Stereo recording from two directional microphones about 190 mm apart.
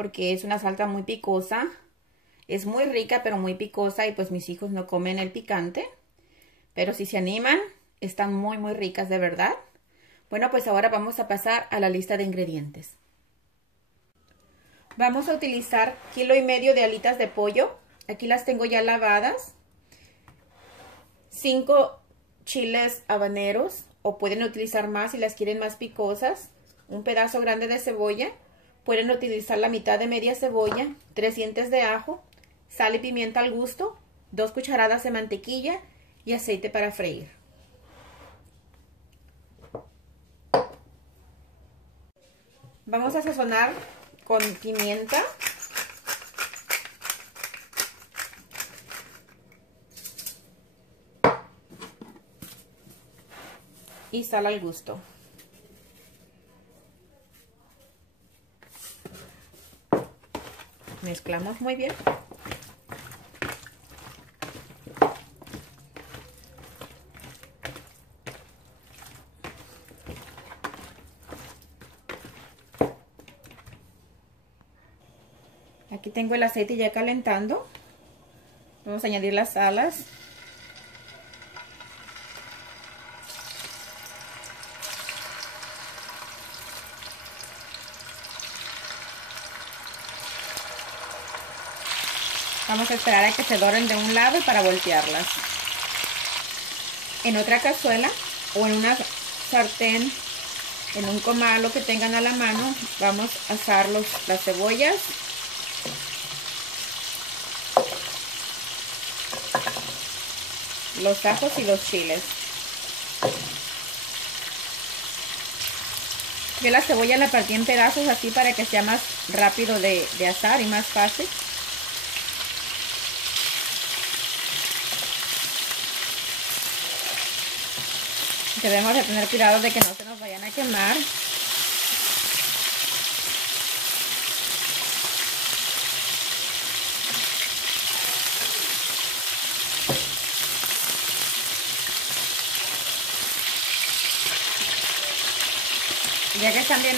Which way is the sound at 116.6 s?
55° right (ahead or behind).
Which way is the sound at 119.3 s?
55° right (ahead or behind).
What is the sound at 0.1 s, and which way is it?
A woman's voice, 45° right (ahead or behind).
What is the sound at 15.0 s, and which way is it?
A woman's voice, 50° right (ahead or behind).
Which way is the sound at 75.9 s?
60° right (ahead or behind).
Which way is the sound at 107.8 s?
Centre (ahead or behind).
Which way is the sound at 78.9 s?
60° right (ahead or behind).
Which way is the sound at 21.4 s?
50° right (ahead or behind).